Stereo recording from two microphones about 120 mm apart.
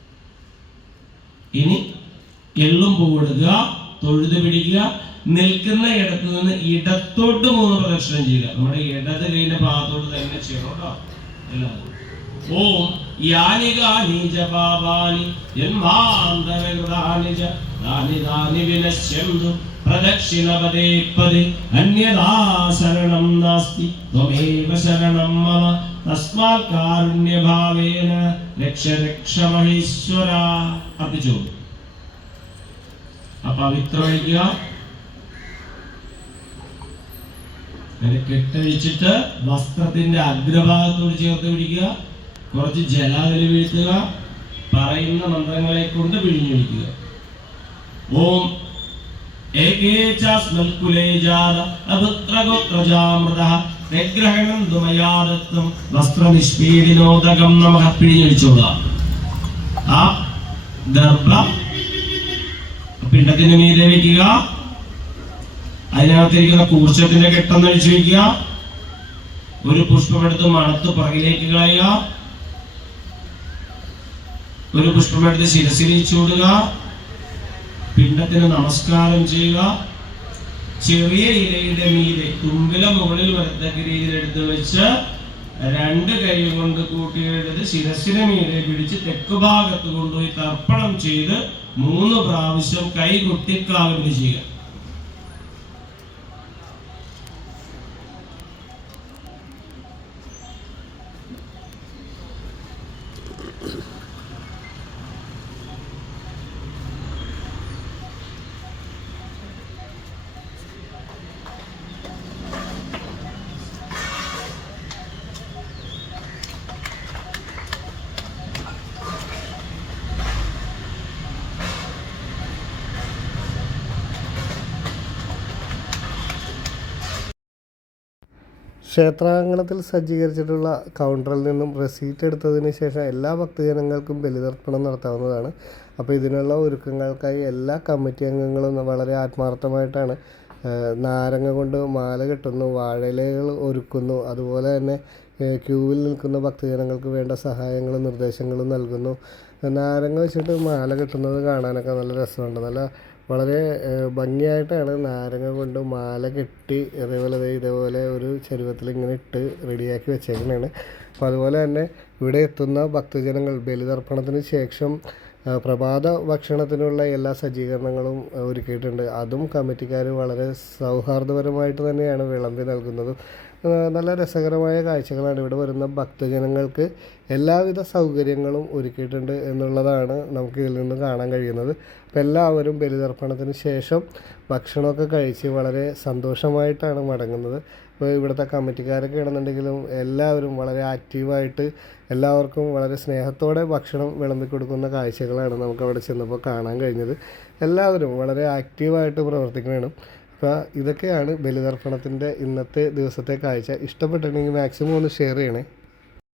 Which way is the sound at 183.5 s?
30° left (ahead or behind).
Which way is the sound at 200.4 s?
30° left (ahead or behind).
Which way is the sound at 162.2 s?
35° left (ahead or behind).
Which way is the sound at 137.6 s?
35° left (ahead or behind).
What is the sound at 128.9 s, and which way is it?
Speech, 35° left (ahead or behind).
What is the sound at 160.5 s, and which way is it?
Speech, 25° left (ahead or behind).